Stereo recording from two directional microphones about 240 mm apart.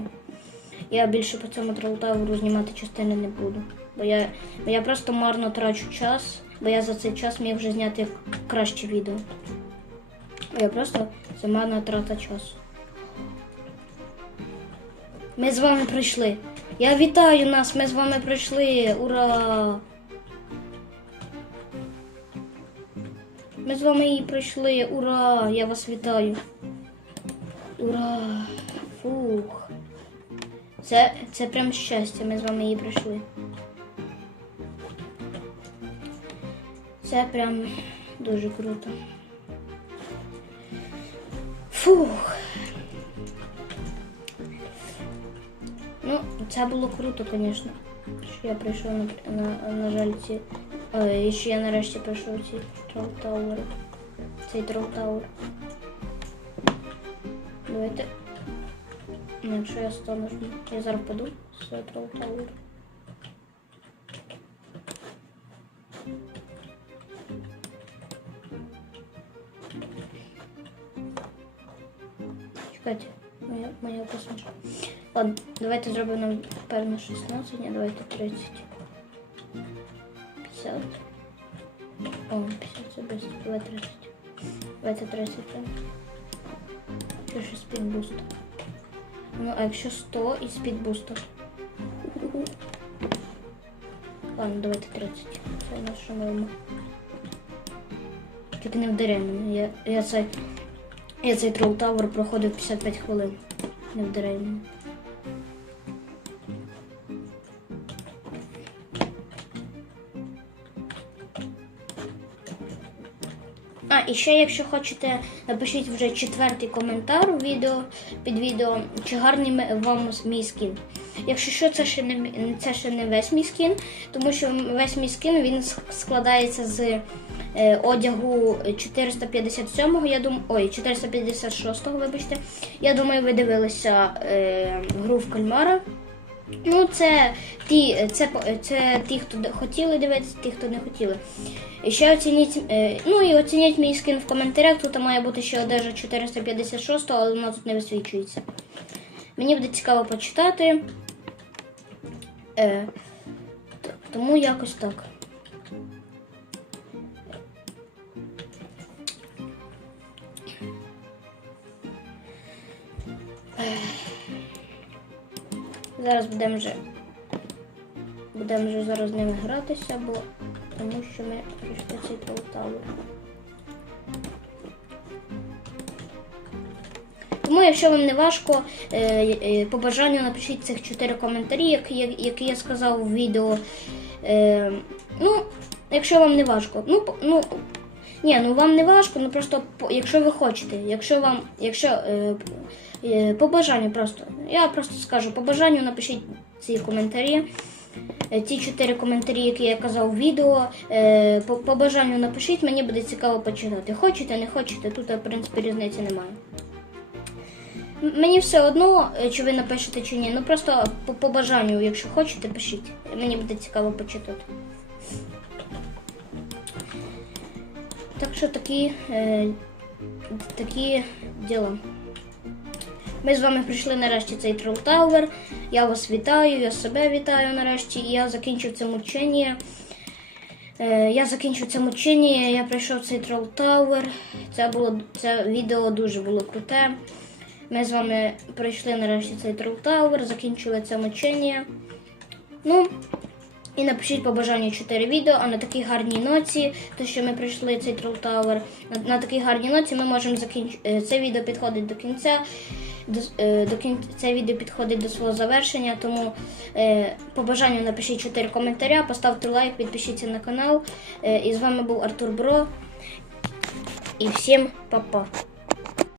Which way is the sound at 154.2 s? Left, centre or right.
Left.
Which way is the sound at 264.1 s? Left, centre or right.
Left.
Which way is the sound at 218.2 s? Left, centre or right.
Left.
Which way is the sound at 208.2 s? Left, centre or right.
Left.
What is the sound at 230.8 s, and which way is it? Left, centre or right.
A woman's voice, left.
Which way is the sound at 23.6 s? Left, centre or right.
Left.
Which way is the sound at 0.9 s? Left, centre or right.
Left.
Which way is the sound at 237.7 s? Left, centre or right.
Left.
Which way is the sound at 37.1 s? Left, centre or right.
Left.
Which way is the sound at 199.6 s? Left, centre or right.
Left.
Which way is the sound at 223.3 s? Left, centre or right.
Left.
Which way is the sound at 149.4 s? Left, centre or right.
Left.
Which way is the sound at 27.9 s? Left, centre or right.
Left.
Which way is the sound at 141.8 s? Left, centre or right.
Left.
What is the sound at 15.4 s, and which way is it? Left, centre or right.
Speech, left.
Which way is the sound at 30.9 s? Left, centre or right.
Left.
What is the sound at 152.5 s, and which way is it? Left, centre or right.
A woman's voice, left.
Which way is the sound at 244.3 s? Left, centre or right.
Left.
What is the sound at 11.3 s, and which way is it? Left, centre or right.
Speech, left.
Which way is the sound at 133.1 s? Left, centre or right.
Left.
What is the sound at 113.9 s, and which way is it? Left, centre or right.
A woman's voice, left.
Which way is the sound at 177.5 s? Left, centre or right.
Left.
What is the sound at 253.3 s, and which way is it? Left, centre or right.
A woman's voice, left.